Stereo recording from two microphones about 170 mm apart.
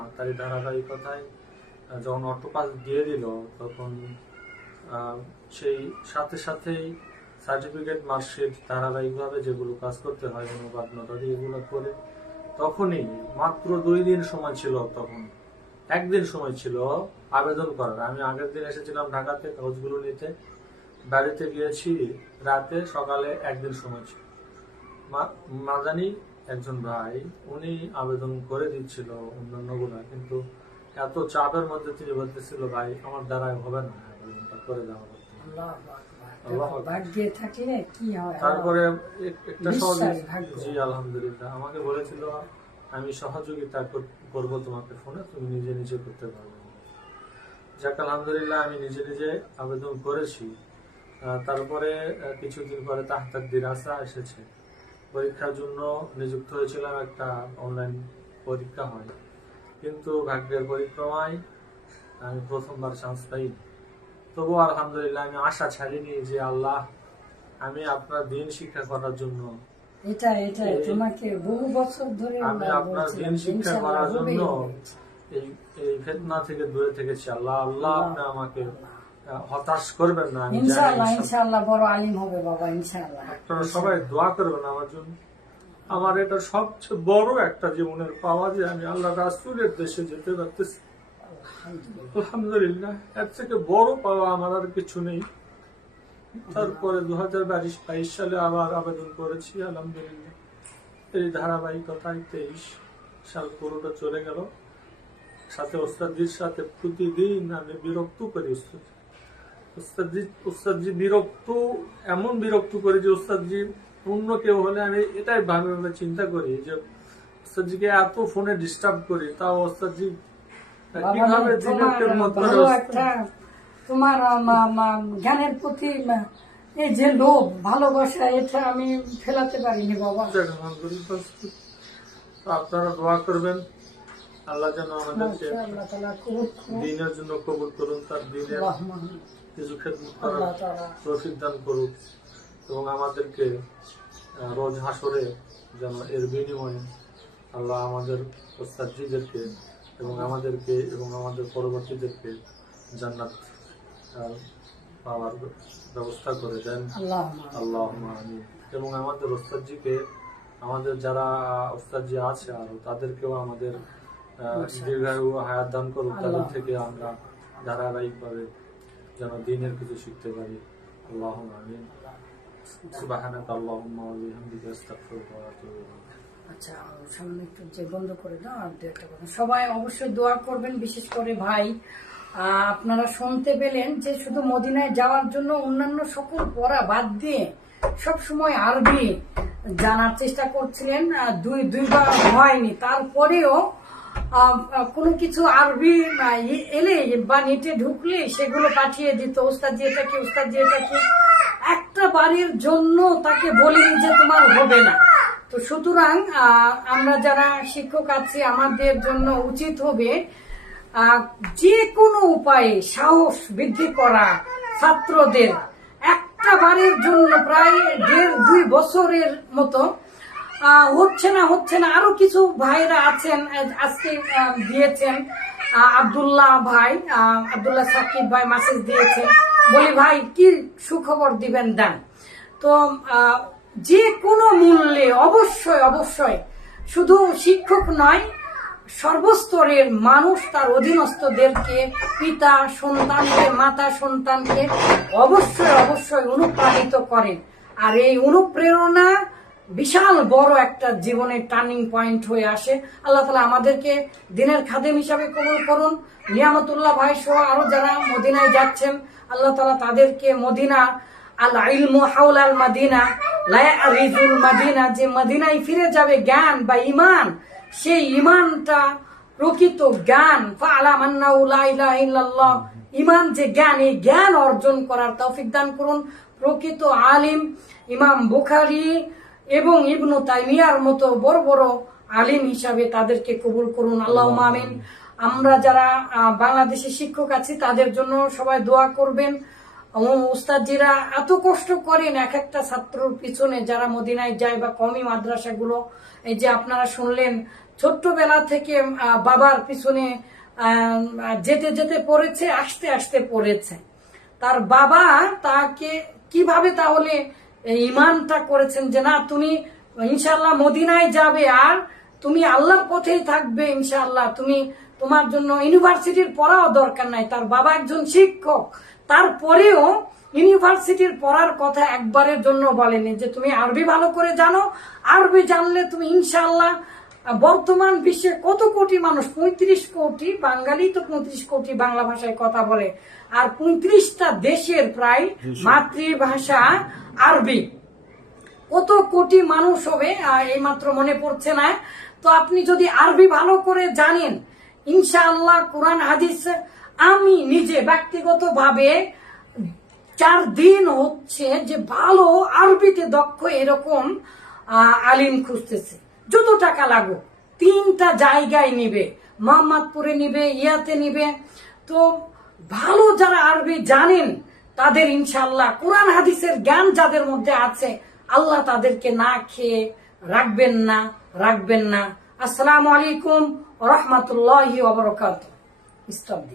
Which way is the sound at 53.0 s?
Centre (ahead or behind).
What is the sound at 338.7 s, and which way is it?
A woman's voice, centre (ahead or behind).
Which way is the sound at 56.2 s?
Centre (ahead or behind).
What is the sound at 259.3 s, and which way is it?
A woman's voice, centre (ahead or behind).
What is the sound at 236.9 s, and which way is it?
A woman's voice, centre (ahead or behind).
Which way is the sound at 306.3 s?
Centre (ahead or behind).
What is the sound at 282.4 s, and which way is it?
A woman's voice, centre (ahead or behind).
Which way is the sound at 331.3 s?
Centre (ahead or behind).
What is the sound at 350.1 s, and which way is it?
A woman's voice, centre (ahead or behind).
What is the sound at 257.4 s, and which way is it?
A woman's voice, centre (ahead or behind).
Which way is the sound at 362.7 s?
Centre (ahead or behind).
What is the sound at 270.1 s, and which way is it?
A woman's voice, centre (ahead or behind).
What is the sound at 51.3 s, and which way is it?
A man's voice, centre (ahead or behind).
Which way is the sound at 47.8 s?
Centre (ahead or behind).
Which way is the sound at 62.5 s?
Centre (ahead or behind).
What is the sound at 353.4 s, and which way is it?
A woman's voice, centre (ahead or behind).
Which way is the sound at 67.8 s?
Centre (ahead or behind).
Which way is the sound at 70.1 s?
20° left (ahead or behind).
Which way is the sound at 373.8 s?
10° right (ahead or behind).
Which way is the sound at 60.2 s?
Centre (ahead or behind).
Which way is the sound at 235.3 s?
Centre (ahead or behind).